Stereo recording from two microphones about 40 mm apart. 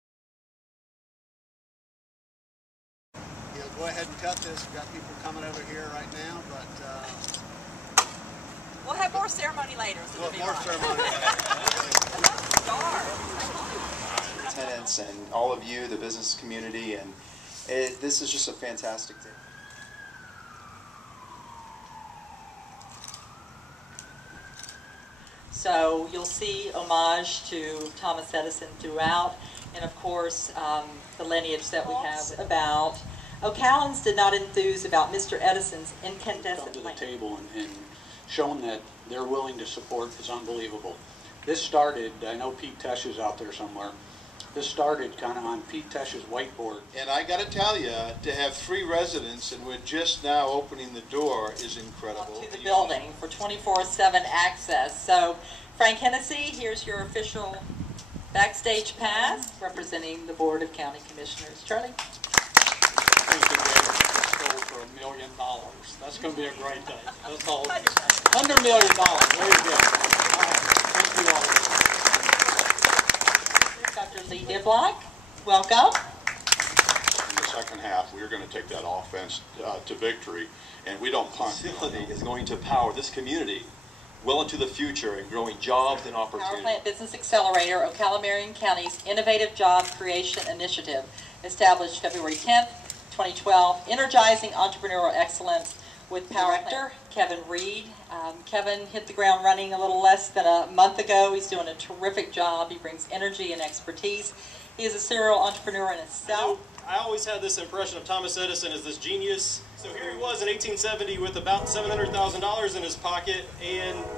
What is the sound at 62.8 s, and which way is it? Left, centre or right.
Applause, right.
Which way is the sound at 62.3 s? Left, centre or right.
Centre.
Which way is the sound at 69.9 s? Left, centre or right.
Right.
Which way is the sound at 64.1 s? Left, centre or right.
Right.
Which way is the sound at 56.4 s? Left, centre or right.
Centre.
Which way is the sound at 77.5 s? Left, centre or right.
Centre.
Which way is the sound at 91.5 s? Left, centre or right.
Centre.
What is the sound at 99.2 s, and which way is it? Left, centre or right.
A woman's voice, centre.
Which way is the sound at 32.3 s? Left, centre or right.
Centre.